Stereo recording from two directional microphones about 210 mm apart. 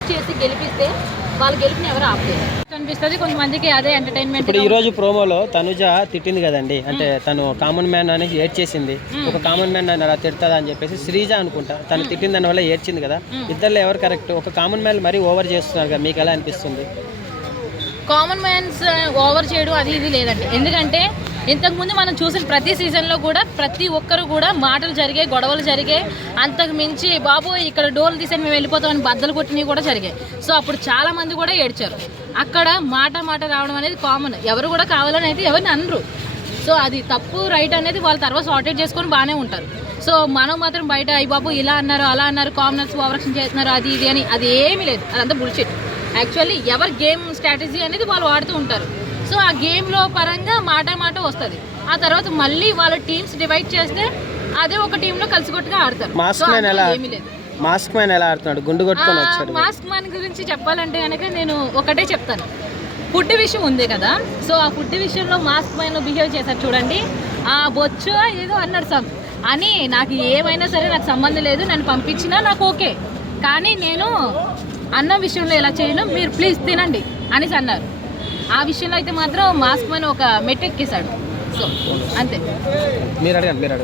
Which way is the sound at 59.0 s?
5° right (ahead or behind).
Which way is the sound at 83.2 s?
45° left (ahead or behind).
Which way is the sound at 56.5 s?
15° left (ahead or behind).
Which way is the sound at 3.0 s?
5° right (ahead or behind).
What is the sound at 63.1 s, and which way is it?
A woman's voice, centre (ahead or behind).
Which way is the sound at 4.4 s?
25° left (ahead or behind).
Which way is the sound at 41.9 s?
Centre (ahead or behind).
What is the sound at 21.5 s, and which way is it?
Speech, centre (ahead or behind).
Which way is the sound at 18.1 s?
Centre (ahead or behind).